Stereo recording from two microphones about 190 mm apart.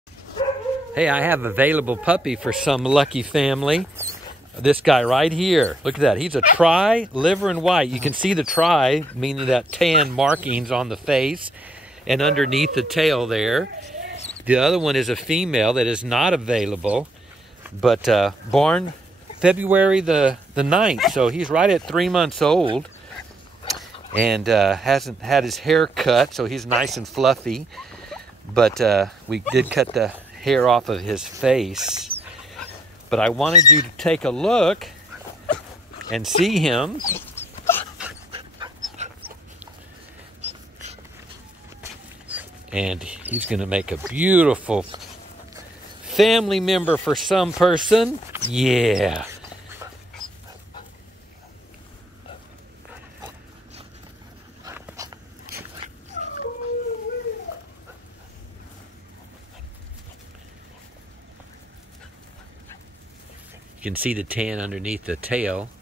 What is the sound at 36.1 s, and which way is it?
Speech, centre (ahead or behind).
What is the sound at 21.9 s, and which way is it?
Speech, centre (ahead or behind).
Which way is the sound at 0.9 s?
5° right (ahead or behind).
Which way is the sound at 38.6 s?
25° right (ahead or behind).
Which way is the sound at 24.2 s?
Centre (ahead or behind).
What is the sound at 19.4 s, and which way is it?
A man's voice, 10° right (ahead or behind).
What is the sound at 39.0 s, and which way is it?
Dog, 35° right (ahead or behind).